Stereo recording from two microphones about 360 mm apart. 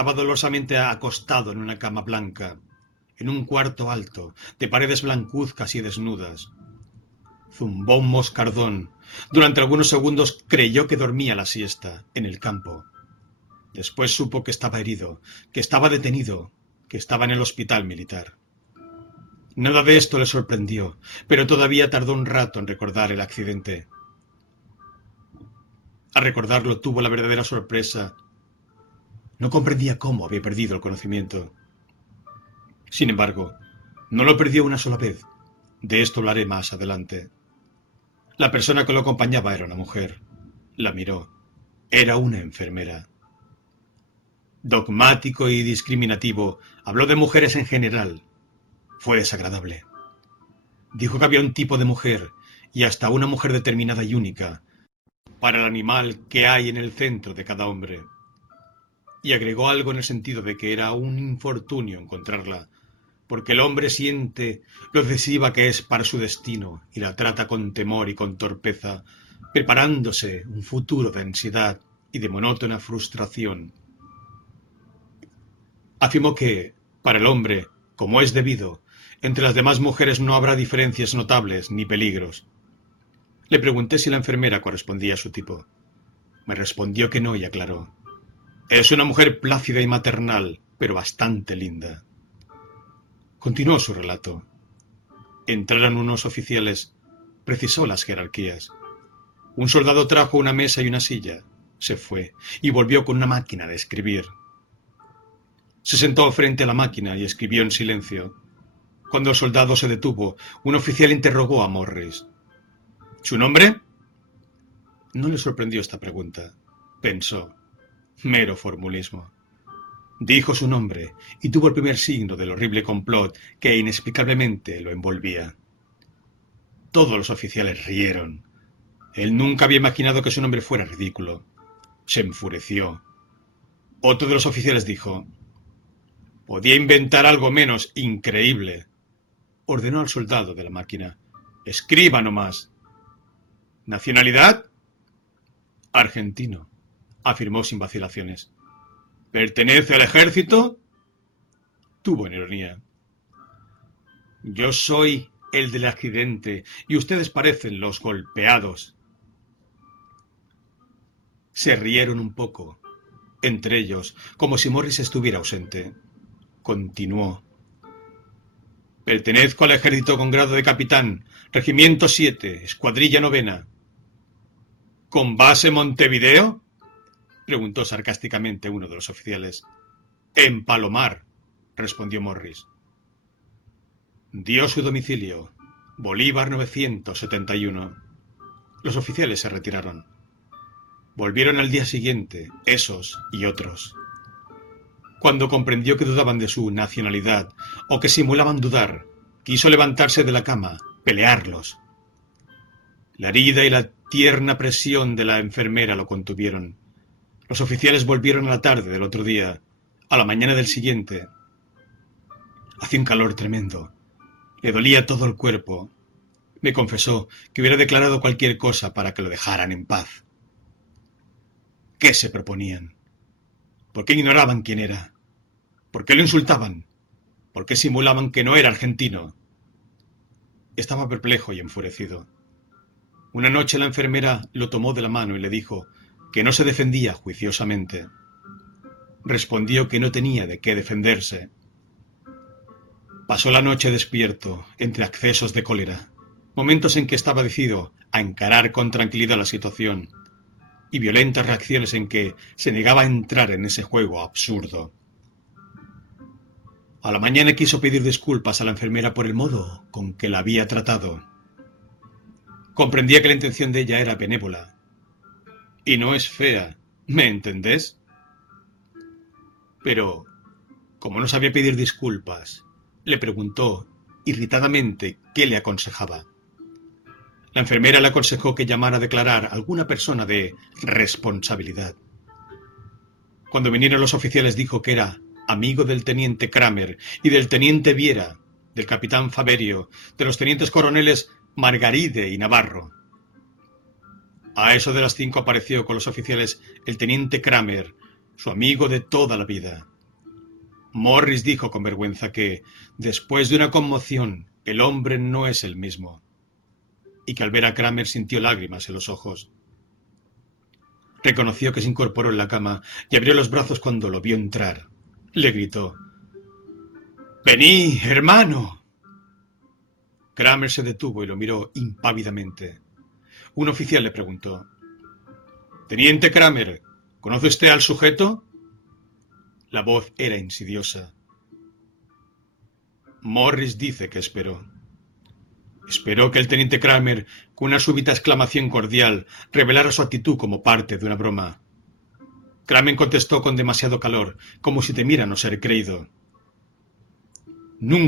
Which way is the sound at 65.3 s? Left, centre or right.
Centre.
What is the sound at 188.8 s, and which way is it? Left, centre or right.
Speech, centre.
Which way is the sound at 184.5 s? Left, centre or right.
Centre.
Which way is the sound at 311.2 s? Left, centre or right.
Centre.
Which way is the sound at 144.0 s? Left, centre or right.
Centre.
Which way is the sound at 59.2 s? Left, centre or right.
Centre.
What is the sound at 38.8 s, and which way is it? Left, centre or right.
Speech, centre.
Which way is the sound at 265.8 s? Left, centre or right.
Centre.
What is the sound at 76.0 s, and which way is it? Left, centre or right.
Speech, centre.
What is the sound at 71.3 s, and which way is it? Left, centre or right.
Speech, centre.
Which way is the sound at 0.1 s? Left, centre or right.
Centre.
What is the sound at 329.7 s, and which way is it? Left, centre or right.
Speech, centre.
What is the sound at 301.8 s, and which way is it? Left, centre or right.
Speech, centre.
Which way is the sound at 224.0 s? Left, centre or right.
Centre.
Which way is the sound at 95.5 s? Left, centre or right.
Centre.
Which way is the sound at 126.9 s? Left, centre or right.
Centre.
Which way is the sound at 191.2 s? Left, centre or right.
Centre.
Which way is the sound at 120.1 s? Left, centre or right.
Centre.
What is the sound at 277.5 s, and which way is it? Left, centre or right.
Speech, centre.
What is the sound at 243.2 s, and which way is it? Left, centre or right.
Speech, centre.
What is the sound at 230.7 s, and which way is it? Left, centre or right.
Speech, centre.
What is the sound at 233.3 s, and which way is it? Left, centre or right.
Speech, centre.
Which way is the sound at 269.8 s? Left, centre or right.
Centre.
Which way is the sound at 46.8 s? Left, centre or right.
Centre.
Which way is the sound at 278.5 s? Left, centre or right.
Centre.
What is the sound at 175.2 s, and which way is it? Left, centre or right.
Speech, centre.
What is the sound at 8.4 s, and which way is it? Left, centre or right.
Speech, centre.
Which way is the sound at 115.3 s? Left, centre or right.
Centre.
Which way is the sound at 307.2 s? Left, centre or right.
Centre.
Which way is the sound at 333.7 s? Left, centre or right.
Centre.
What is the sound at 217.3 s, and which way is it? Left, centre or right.
Speech, centre.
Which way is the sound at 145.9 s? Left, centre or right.
Centre.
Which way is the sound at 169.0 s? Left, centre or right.
Centre.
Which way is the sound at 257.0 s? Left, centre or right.
Centre.